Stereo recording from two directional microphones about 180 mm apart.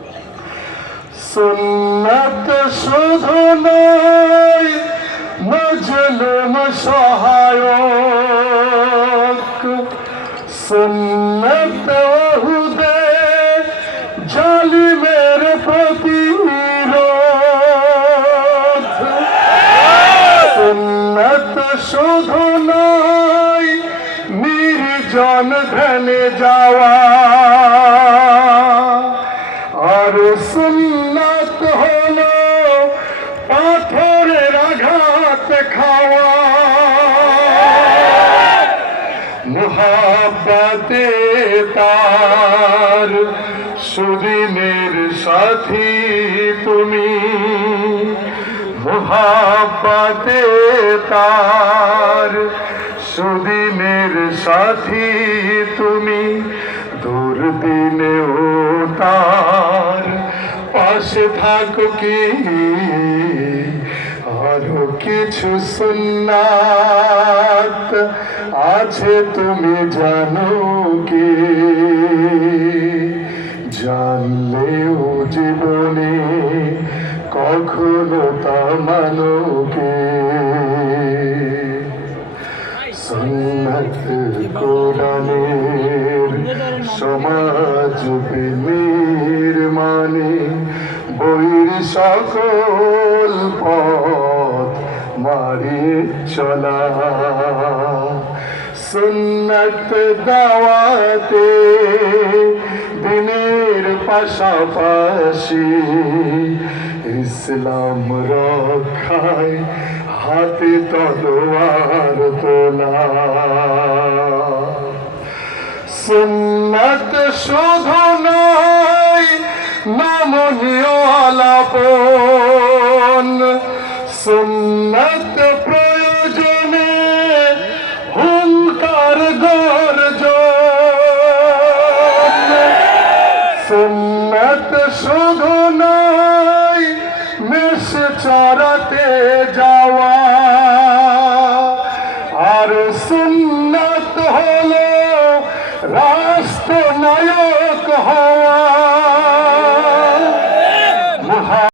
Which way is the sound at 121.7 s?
30° right (ahead or behind).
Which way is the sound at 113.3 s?
40° right (ahead or behind).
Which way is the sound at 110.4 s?
65° right (ahead or behind).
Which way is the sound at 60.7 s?
60° right (ahead or behind).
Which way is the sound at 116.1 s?
40° right (ahead or behind).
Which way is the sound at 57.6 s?
5° left (ahead or behind).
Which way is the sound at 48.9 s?
25° right (ahead or behind).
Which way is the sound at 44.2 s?
45° right (ahead or behind).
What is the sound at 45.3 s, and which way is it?
Music, 40° right (ahead or behind).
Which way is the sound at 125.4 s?
55° right (ahead or behind).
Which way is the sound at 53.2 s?
15° right (ahead or behind).